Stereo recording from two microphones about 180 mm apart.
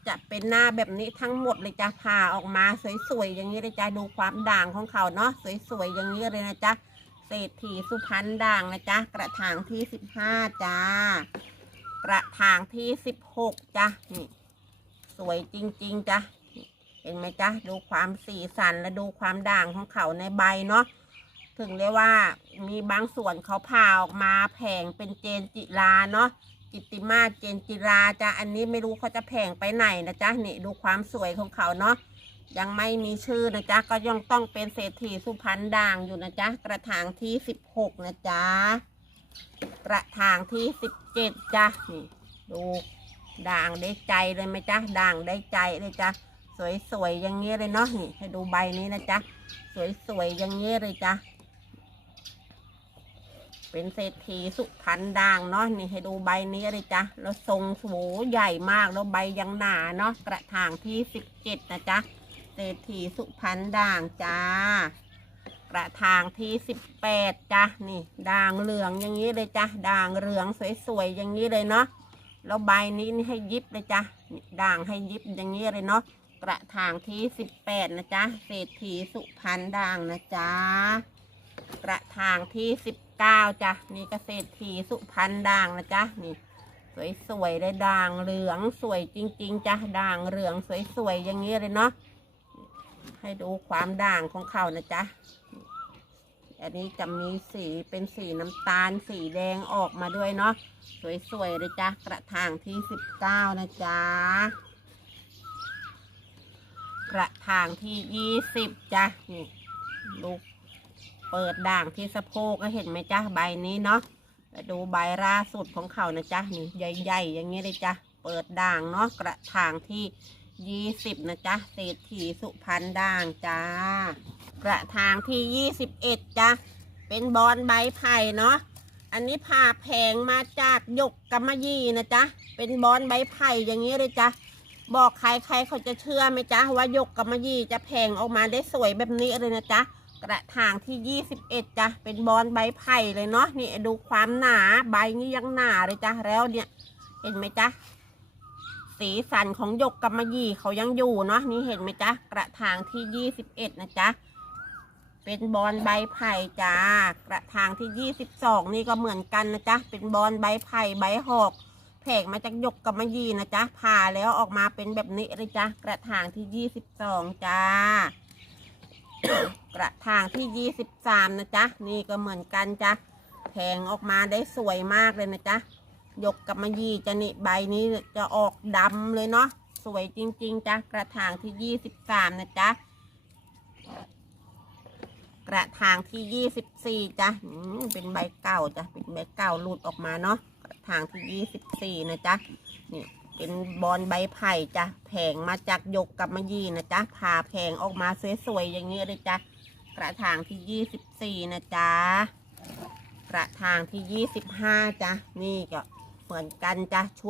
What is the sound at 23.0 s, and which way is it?
A woman's voice, 10° right (ahead or behind).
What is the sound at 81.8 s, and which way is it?
Speech, centre (ahead or behind).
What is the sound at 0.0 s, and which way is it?
Speech, 15° right (ahead or behind).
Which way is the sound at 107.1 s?
5° right (ahead or behind).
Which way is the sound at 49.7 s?
15° right (ahead or behind).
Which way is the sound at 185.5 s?
10° right (ahead or behind).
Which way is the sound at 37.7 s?
15° right (ahead or behind).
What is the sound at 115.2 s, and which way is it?
Speech, 5° right (ahead or behind).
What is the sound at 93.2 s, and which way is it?
Speech, 10° right (ahead or behind).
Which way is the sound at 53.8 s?
10° right (ahead or behind).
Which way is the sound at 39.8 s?
10° right (ahead or behind).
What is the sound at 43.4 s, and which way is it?
Speech, 10° right (ahead or behind).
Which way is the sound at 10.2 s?
20° right (ahead or behind).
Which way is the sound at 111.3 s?
10° right (ahead or behind).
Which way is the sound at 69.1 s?
10° right (ahead or behind).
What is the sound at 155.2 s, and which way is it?
A woman's voice, 5° right (ahead or behind).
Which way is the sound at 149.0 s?
10° right (ahead or behind).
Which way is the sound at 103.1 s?
20° right (ahead or behind).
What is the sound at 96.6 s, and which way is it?
Speech, 15° right (ahead or behind).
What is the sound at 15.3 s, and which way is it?
Speech, 15° right (ahead or behind).